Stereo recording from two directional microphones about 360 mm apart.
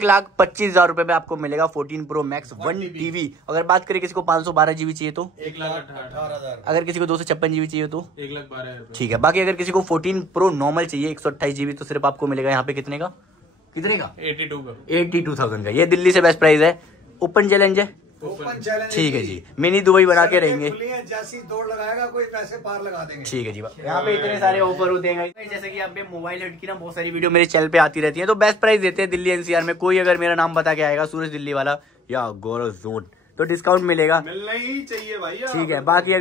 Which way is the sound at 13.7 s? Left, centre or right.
Centre.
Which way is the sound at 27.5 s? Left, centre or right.
Centre.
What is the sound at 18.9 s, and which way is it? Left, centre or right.
Speech, centre.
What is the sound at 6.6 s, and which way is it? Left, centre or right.
A man's voice, centre.